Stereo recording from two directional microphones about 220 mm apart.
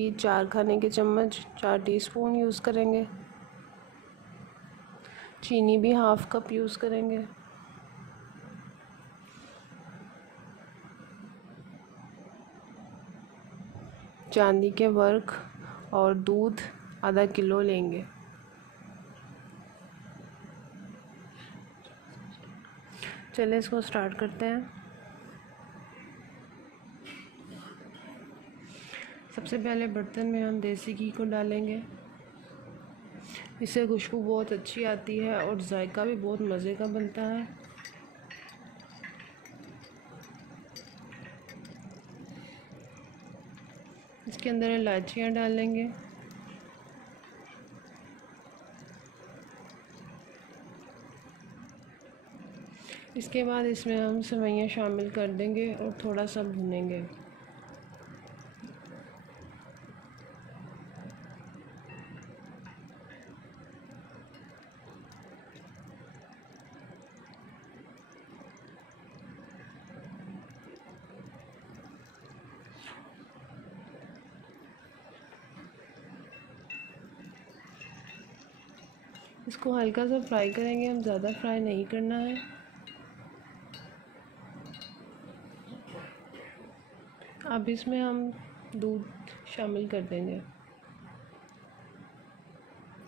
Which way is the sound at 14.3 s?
50° right (ahead or behind).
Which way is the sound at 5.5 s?
55° right (ahead or behind).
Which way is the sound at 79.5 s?
35° right (ahead or behind).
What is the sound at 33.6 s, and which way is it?
Speech, 40° right (ahead or behind).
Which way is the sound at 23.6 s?
45° right (ahead or behind).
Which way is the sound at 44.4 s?
40° right (ahead or behind).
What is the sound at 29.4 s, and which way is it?
Speech, 40° right (ahead or behind).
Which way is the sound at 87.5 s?
35° right (ahead or behind).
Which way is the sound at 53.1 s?
40° right (ahead or behind).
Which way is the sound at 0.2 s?
50° right (ahead or behind).